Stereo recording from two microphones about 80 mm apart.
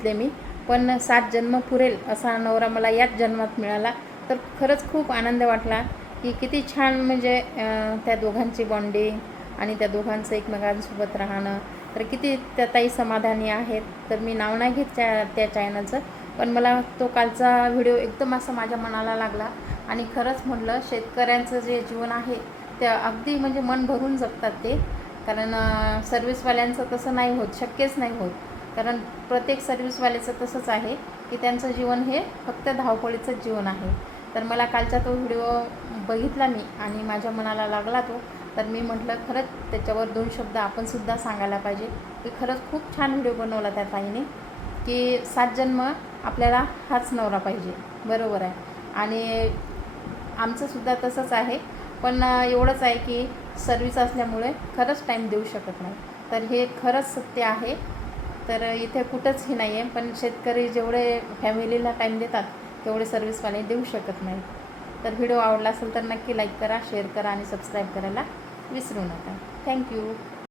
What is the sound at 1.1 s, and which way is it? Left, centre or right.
A woman's voice, left.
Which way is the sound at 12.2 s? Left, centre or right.
Left.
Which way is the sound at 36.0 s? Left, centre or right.
Left.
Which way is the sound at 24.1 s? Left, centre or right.
Left.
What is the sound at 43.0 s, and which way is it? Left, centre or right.
A woman's voice, left.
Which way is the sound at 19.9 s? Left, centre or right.
Left.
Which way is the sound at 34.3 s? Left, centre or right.
Left.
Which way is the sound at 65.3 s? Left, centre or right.
Left.